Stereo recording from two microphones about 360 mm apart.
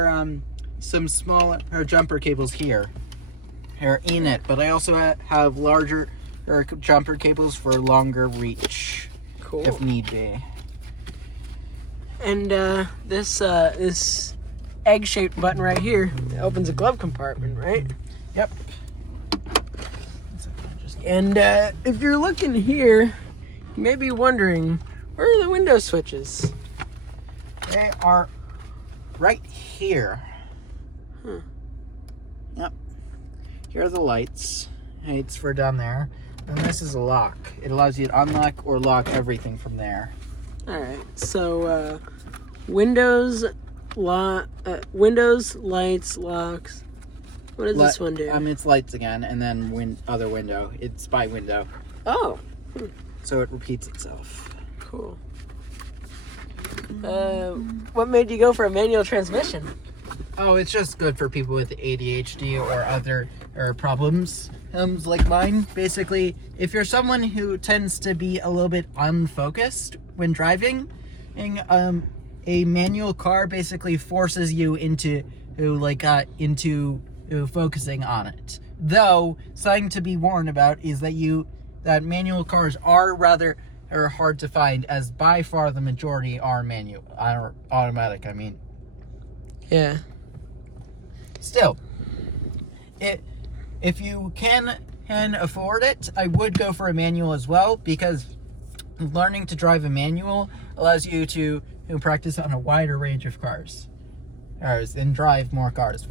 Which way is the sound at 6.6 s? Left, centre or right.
Right.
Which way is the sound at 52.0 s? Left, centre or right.
Centre.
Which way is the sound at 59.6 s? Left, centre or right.
Right.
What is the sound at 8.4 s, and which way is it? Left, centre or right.
Speech, right.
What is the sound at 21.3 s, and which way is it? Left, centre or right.
Speech, centre.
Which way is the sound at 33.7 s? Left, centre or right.
Right.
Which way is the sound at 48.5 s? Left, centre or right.
Right.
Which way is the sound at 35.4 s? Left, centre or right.
Right.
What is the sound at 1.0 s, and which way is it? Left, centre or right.
Speech, right.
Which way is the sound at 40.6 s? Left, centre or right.
Centre.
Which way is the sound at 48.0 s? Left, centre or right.
Centre.